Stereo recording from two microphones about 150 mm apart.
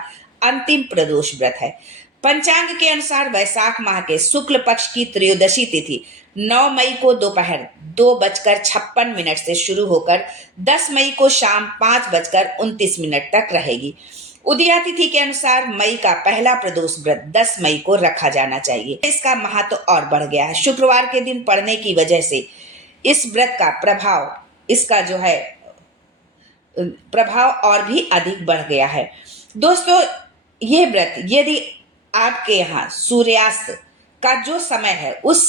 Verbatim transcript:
अंतिम प्रदोष व्रत है। पंचांग के अनुसार वैशाख माह के शुक्ल पक्ष की त्रयोदशी तिथि नौ मई को दोपहर दो बजकर छप्पन मिनट से शुरू होकर दस मई को शाम पाँच बजकर उनतीस मिनट तक रहेगी। उदया तिथि के अनुसार मई का पहला प्रदोष व्रत दस मई को रखा जाना चाहिए। इसका महत्व और बढ़ गया है। शुक्रवार के दिन पड़ने की वजह से इस व्रत का प्रभाव इसका जो है प्रभाव और भी अधिक बढ़ गया है। दोस्तों, ये व्रत यदि आपके यहाँ सूर्यास्त का जो समय है उस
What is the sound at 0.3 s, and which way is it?
A woman's voice, 50° right (ahead or behind).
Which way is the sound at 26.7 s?
45° right (ahead or behind).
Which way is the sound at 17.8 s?
50° right (ahead or behind).